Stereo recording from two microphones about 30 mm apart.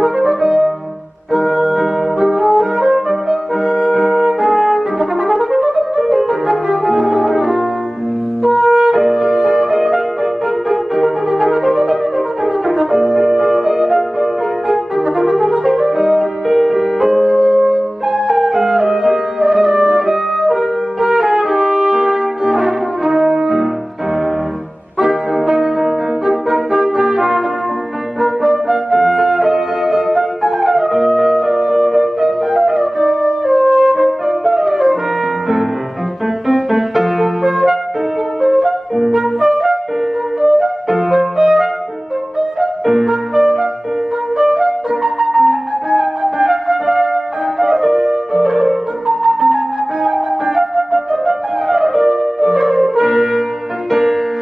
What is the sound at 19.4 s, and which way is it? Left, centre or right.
Music, centre.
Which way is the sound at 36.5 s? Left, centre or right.
Centre.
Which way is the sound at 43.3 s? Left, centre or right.
Centre.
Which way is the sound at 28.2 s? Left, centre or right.
Centre.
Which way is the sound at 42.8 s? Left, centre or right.
Centre.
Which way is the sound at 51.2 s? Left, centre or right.
Centre.